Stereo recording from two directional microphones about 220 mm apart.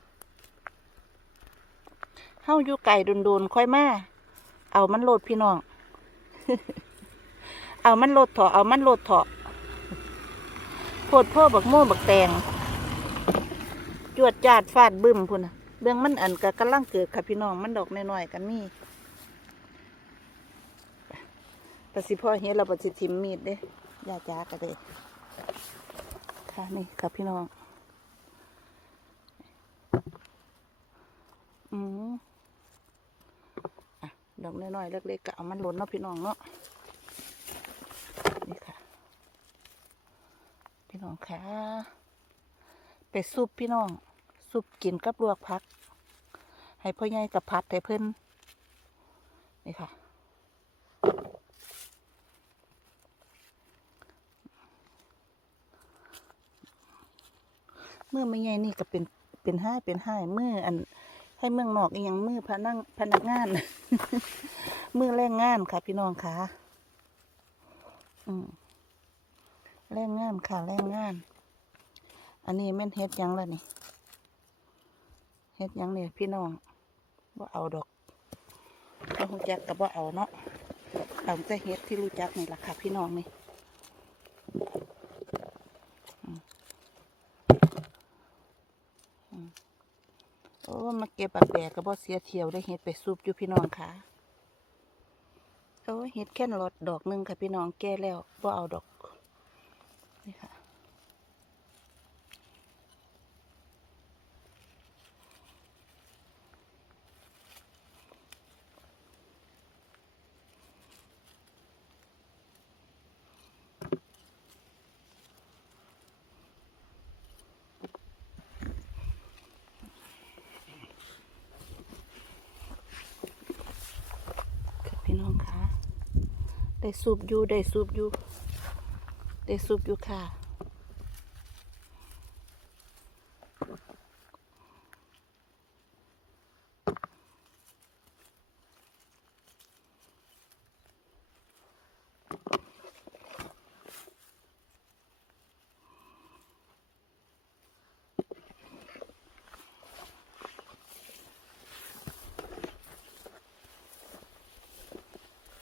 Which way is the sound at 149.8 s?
15° left (ahead or behind).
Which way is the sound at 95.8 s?
5° left (ahead or behind).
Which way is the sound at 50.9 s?
25° right (ahead or behind).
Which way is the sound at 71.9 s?
15° left (ahead or behind).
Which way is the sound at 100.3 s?
5° left (ahead or behind).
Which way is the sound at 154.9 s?
20° left (ahead or behind).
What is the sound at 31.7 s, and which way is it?
Speech, centre (ahead or behind).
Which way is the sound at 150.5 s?
25° left (ahead or behind).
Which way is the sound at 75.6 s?
15° left (ahead or behind).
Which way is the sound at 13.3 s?
35° left (ahead or behind).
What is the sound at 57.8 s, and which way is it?
Speech, 10° right (ahead or behind).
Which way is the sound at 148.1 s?
40° left (ahead or behind).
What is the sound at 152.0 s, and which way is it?
Walk, 15° left (ahead or behind).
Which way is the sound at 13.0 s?
20° left (ahead or behind).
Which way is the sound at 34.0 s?
5° right (ahead or behind).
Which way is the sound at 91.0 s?
Centre (ahead or behind).